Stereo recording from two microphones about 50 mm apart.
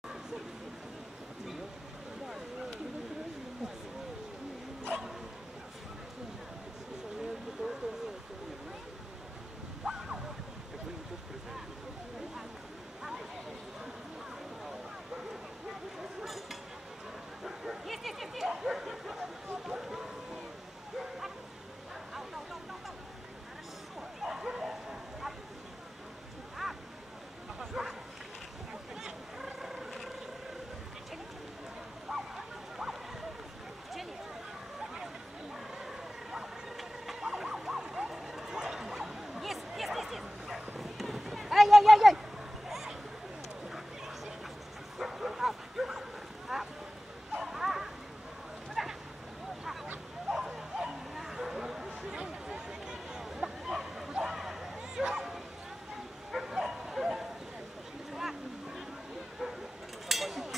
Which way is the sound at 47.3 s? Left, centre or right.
Centre.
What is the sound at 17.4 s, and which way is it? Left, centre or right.
Bow-wow, centre.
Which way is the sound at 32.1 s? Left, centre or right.
Centre.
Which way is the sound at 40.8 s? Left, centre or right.
Centre.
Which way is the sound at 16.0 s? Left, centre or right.
Centre.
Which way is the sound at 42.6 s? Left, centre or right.
Centre.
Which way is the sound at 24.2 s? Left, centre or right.
Centre.